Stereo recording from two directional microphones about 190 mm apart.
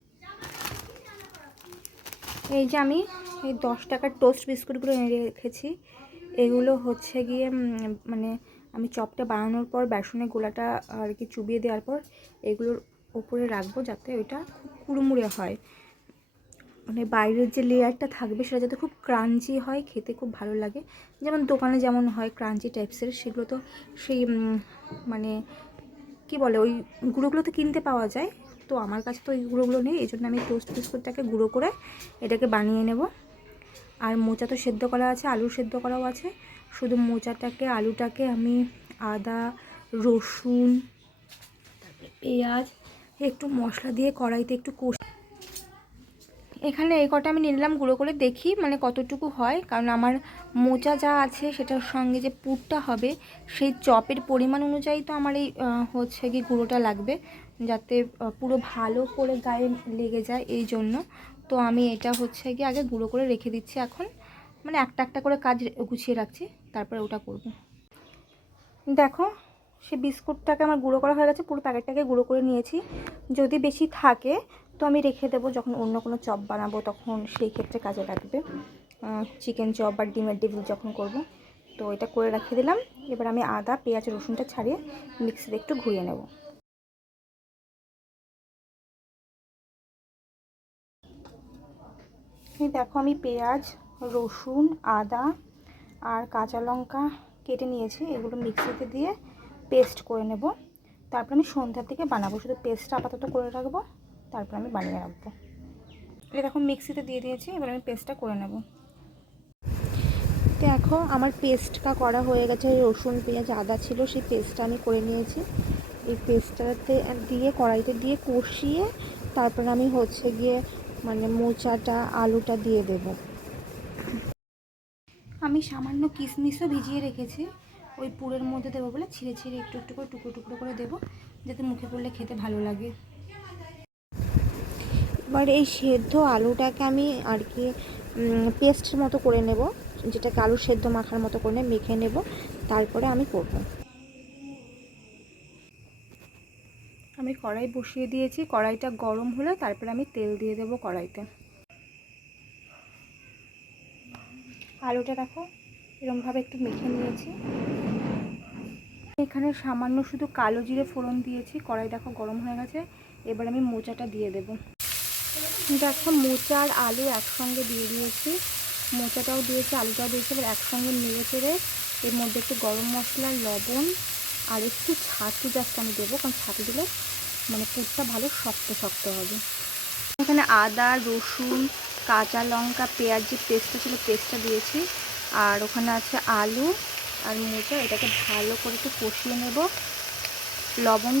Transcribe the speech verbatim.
এই যে আমি এই দশ টাকার টোস্ট বিস্কুটগুলো এনে রেখেছি, এগুলো হচ্ছে গিয়ে মানে আমি চপটা বানানোর পর বেসনের গোলাটা আর কি চুবিয়ে দেওয়ার পর এগুলোর ওপরে রাখবো যাতে ওইটা খুব কুড়মুড়ে হয়, মানে বাইরের যে লেয়ারটা থাকবে সেটা যাতে খুব ক্রাঞ্চি হয়, খেতে খুব ভালো লাগে। যেমন দোকানে যেমন হয় ক্রাঞ্চি টাইপসের, সেগুলো তো সেই মানে কি বলে ওই গুঁড়োগুলো তো কিনতে পাওয়া যায়, তো আমার কাছে তো ওই গুঁড়োগুলো নেই, এই জন্য আমি টোস্ট বিস্কুটটাকে গুঁড়ো করে এটাকে বানিয়ে নেব। আর মোচা তো সেদ্ধ করা আছে, আলু সেদ্ধ করাও আছে, শুধু মোচাটাকে আলুটাকে আমি আদা রসুন তারপরে পেঁয়াজ একটু মশলা দিয়ে কড়াইতে একটু কষে, এখানে এই কটা আমি নিলাম গুঁড়ো করে, দেখি মানে কতটুকু হয়, কারণ আমার মোচা যা আছে সেটার সঙ্গে যে পুরটা হবে সেই চপের পরিমাণ অনুযায়ী তো আমার এই হচ্ছে কি গুঁড়োটা লাগবে, যাতে পুরো ভালো করে গায়ে লেগে যায়, এই জন্য তো আমি এটা হচ্ছে কি আগে গুঁড়ো করে রেখে দিচ্ছি। এখন মানে একটা একটা করে কাজ গুছিয়ে রাখছি, তারপরে ওটা করব। দেখো সে বিস্কুটটাকে আমার গুঁড়ো করা হয়ে গেছে, পুরো প্যাকেটটাকে গুঁড়ো করে নিয়েছি। যদি বেশি থাকে তো আমি রেখে দেবো, যখন অন্য কোনো চপ বানাবো তখন সেই ক্ষেত্রে কাজে লাগবে, চিকেন চপ বা ডিমের ডেভিল যখন করব। তো এটা করে রেখে দিলাম। এবার আমি আদা পেঁয়াজ রসুনটা ছাড়িয়ে মিক্সিতে একটু ঘুরিয়ে নেব। দেখো আমি পেঁয়াজ রসুন আদা আর কাঁচা লঙ্কা কেটে নিয়েছি, এগুলো মিক্সিতে দিয়ে পেস্ট করে নেব। তারপর আমি সন্ধ্যার দিকে বানাবো, শুধু পেস্টটা আপাতত করে রাখবো, তারপর আমি বানিয়ে রাখবো। এটা দেখো মিক্সিতে দিয়ে দিয়েছি, এবার আমি পেস্টটা করে নেব। দেখো আমার পেস্টটা করা হয়ে গেছে, রসুন পেঁয়াজ আদা ছিল সেই পেস্টটা আমি করে নিয়েছি। এই পেস্টটাতে দিয়ে কড়াইতে দিয়ে কষিয়ে তারপর আমি হচ্ছে গিয়ে মানে মোচাটা আলুটা দিয়ে দেব। আমি সামান্য কিশমিশও ভিজিয়ে রেখেছি, ওই পুরের মধ্যে দেবো বলে ছিঁড়ে ছিঁড়ে একটু একটু করে টুকরো টুকরো করে দেবো, যাতে মুখে পড়লে খেতে ভালো লাগে। এবার এই সেদ্ধ আলুটাকে আমি আর কি পেস্ট মতো করে নেব, যেটাকে আলু সেদ্ধ মাখার মতো করে মেখে নেব, তারপরে আমি করব। আমি কড়াই বসিয়ে দিয়েছি, কড়াইটা গরম হলে তারপরে আমি তেল দিয়ে দেব কড়াইতে। আলুটা দেখো এরকমভাবে একটু মেখে নিয়েছি। এখানে সামান্য শুধু কালো জিরে ফোড়ন দিয়েছি, কড়াই দেখো গরম হয়ে গেছে। এবার আমি মোচাটা দিয়ে দেব। দেখো মোচা আর আলু একসঙ্গে দিয়ে দিয়েছি, মোচাটাও দিয়েছি আলুটাও দিয়েছি। এবার একসঙ্গে নেড়ে চেড়ে এর মধ্যে একটু গরম মশলা লবণ আর একটু ছাতু জাস্ট আমি দেবো, কারণ ছাতু দিলে মানে পুরটা ভালো শক্ত শক্ত হবে। এখানে আদা রসুন কাঁচা লঙ্কা পেঁয়াজ যে পেস্টটা ছিল পেস্টটা দিয়েছি, আর ওখানে আছে আলু আর মোচা, এটাকে ভালো করে একটু কষিয়ে নেব। লবণ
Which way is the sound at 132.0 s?
5° left (ahead or behind).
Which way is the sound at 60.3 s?
5° left (ahead or behind).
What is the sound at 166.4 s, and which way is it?
Speech, 25° right (ahead or behind).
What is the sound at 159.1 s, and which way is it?
Speech, 10° left (ahead or behind).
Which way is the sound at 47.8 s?
Centre (ahead or behind).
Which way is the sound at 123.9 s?
15° right (ahead or behind).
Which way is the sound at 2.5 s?
10° left (ahead or behind).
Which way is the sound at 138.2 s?
15° right (ahead or behind).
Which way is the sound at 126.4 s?
5° left (ahead or behind).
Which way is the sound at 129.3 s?
5° left (ahead or behind).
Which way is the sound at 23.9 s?
20° left (ahead or behind).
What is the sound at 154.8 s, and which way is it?
Speech, 15° left (ahead or behind).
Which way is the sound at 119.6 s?
25° right (ahead or behind).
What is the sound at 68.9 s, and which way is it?
Speech, 10° left (ahead or behind).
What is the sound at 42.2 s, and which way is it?
Speech, 30° left (ahead or behind).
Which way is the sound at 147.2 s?
10° right (ahead or behind).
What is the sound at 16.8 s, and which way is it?
A child's voice, 10° left (ahead or behind).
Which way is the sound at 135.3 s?
25° right (ahead or behind).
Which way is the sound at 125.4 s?
10° left (ahead or behind).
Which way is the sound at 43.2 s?
10° left (ahead or behind).